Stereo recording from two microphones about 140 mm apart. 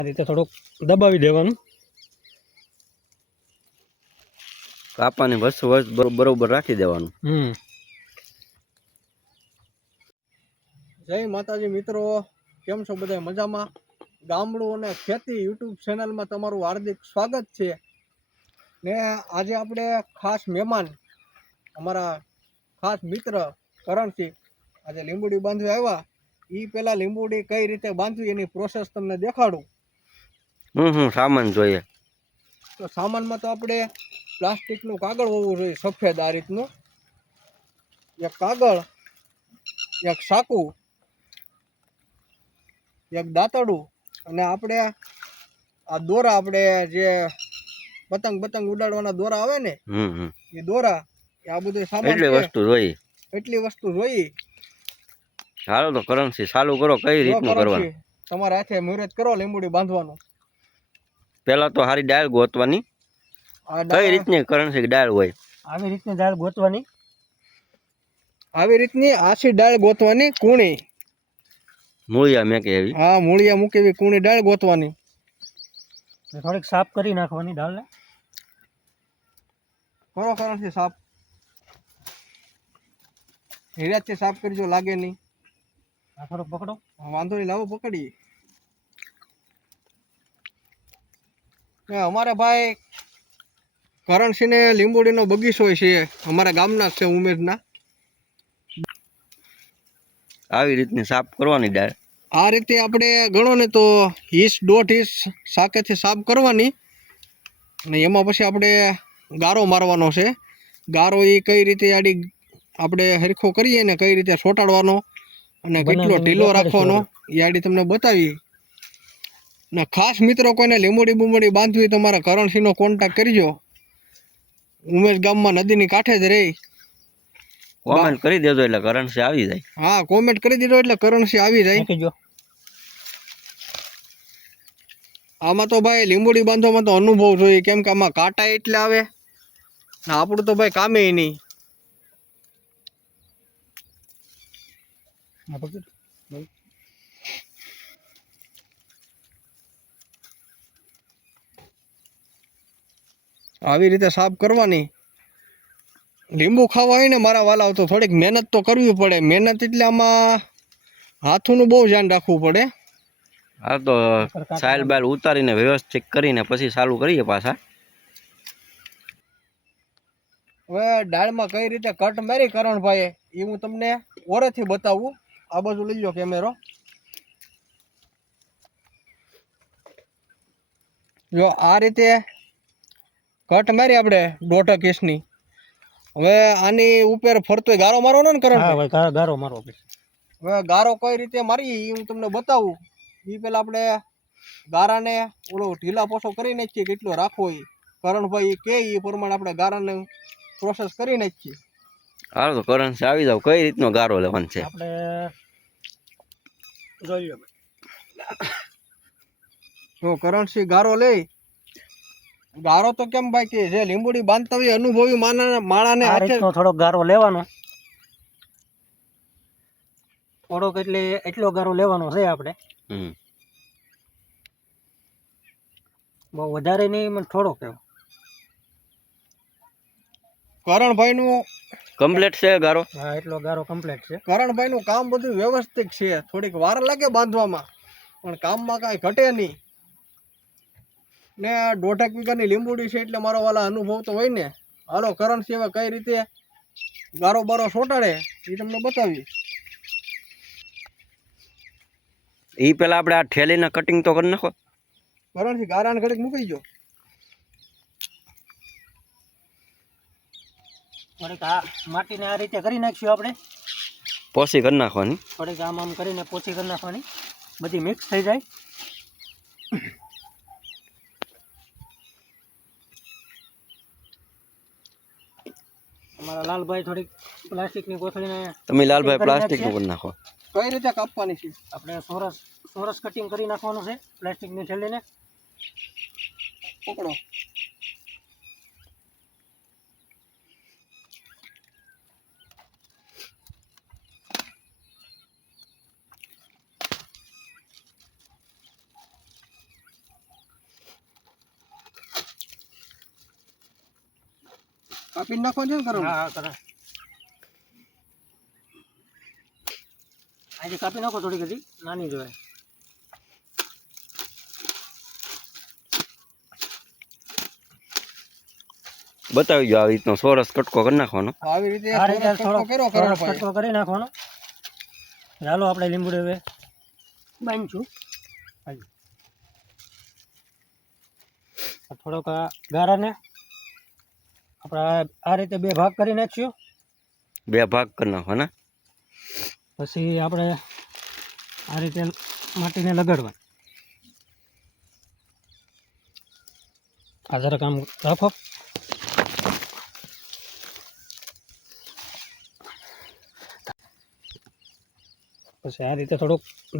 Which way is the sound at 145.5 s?
30° left (ahead or behind).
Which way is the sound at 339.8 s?
25° left (ahead or behind).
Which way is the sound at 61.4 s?
5° right (ahead or behind).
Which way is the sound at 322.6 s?
90° right.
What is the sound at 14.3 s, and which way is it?
Speech, 45° right (ahead or behind).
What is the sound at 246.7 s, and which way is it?
Speech, 55° right (ahead or behind).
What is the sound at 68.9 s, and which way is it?
Speech, 90° right.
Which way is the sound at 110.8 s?
90° right.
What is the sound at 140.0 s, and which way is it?
Speech, 5° left (ahead or behind).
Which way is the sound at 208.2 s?
35° right (ahead or behind).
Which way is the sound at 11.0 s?
45° right (ahead or behind).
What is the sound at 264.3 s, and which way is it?
Speech, 5° right (ahead or behind).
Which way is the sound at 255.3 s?
55° right (ahead or behind).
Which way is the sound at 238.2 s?
70° right (ahead or behind).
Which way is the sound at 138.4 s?
35° right (ahead or behind).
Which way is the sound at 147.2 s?
90° right.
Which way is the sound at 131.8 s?
35° left (ahead or behind).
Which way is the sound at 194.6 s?
60° right (ahead or behind).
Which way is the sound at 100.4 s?
Centre (ahead or behind).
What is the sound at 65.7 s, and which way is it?
Speech, 25° right (ahead or behind).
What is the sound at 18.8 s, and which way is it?
Speech, 60° right (ahead or behind).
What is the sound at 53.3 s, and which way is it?
Speech, 65° right (ahead or behind).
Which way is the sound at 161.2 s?
90° right.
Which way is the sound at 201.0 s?
70° right (ahead or behind).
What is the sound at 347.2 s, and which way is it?
Speech, 40° left (ahead or behind).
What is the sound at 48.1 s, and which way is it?
Speech, 65° right (ahead or behind).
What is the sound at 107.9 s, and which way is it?
Speech, 90° right.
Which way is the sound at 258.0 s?
45° right (ahead or behind).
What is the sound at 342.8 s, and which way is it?
Speech, 20° left (ahead or behind).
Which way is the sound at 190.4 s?
90° right.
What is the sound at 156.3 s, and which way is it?
Speech, 90° right.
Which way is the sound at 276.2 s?
15° right (ahead or behind).